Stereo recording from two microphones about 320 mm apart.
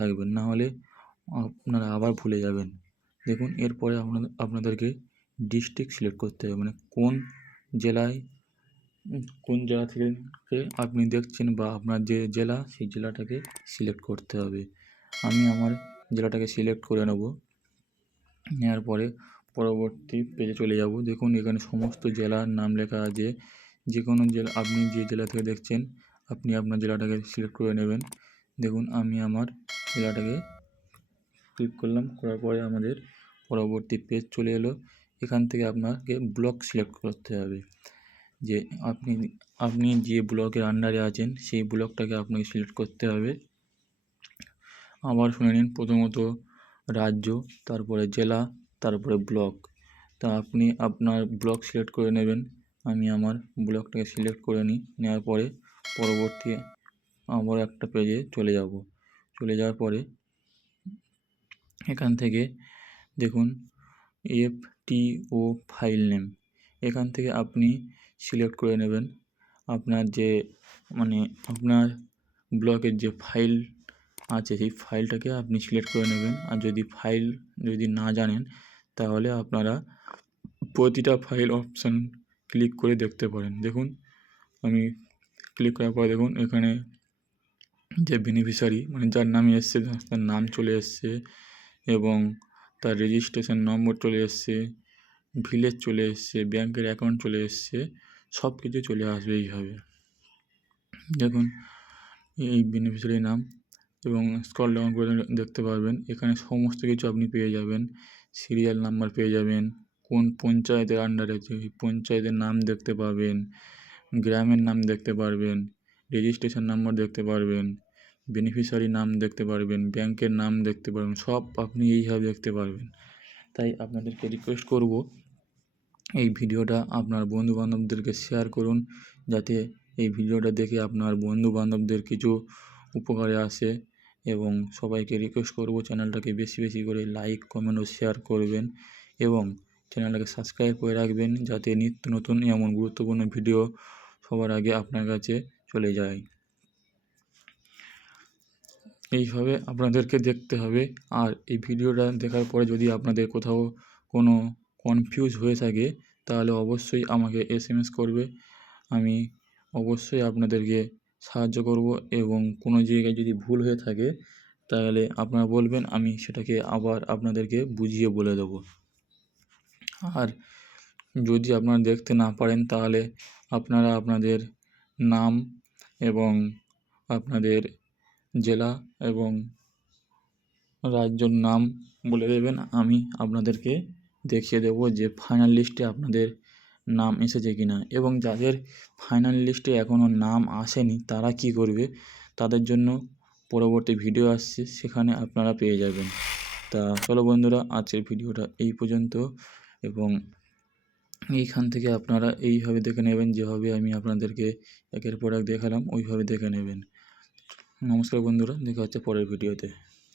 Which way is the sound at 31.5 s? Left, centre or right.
Centre.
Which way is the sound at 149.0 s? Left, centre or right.
Centre.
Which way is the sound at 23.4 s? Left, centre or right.
Centre.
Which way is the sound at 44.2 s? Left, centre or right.
Centre.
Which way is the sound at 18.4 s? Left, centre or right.
Centre.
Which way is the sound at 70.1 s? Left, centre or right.
Centre.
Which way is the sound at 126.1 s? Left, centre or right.
Centre.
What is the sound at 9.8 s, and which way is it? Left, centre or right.
Speech, centre.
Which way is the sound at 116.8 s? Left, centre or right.
Centre.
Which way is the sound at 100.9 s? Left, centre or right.
Centre.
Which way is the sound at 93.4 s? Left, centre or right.
Centre.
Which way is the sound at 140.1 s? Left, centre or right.
Centre.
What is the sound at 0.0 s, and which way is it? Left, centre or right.
Speech, centre.